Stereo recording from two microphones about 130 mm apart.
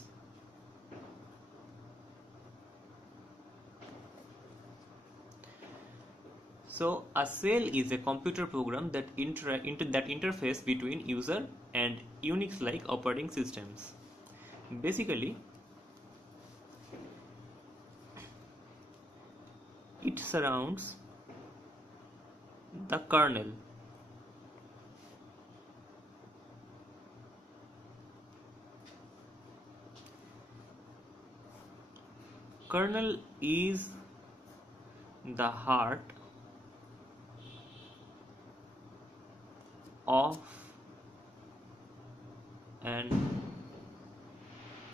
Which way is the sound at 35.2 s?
15° right (ahead or behind).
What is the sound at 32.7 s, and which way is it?
Speech, 15° right (ahead or behind).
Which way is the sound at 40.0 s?
15° right (ahead or behind).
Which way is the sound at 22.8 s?
15° right (ahead or behind).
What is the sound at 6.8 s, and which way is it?
Speech, 15° right (ahead or behind).